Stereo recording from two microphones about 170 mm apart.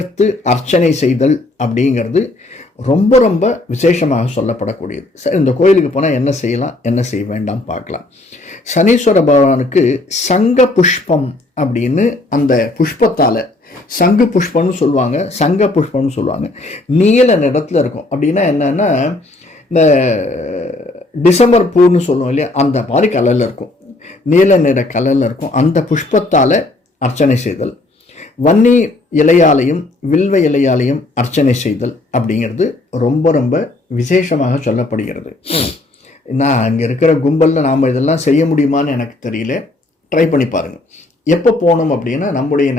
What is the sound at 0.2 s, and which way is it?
Speech, 45° left (ahead or behind).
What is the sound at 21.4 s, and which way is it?
A man's voice, 40° left (ahead or behind).